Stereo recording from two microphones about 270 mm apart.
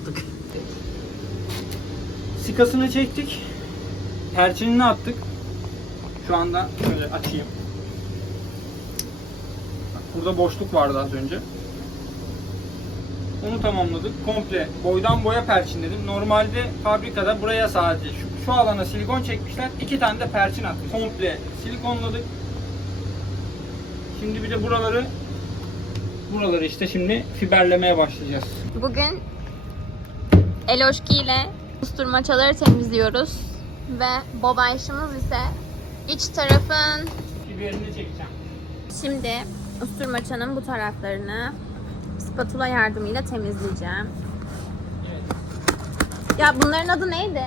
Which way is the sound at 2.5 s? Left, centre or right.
Centre.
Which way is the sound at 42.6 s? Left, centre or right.
Centre.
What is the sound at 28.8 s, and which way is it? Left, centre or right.
Speech, centre.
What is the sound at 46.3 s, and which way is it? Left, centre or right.
A woman's voice, centre.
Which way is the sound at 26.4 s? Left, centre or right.
Left.